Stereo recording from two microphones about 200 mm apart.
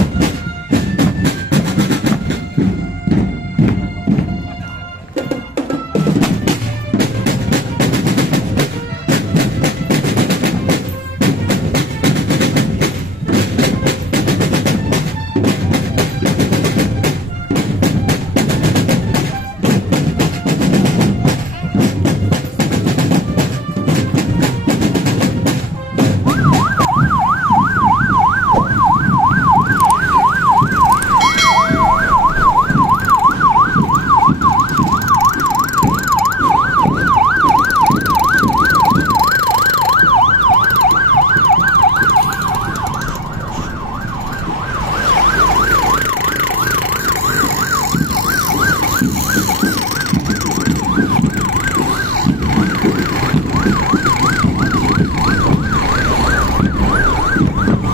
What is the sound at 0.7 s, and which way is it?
Music, 50° right (ahead or behind).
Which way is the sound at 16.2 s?
45° right (ahead or behind).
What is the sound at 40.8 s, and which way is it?
Emergency vehicle, 45° left (ahead or behind).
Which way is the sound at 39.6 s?
25° left (ahead or behind).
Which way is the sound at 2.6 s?
60° right (ahead or behind).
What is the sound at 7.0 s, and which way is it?
Music, 55° right (ahead or behind).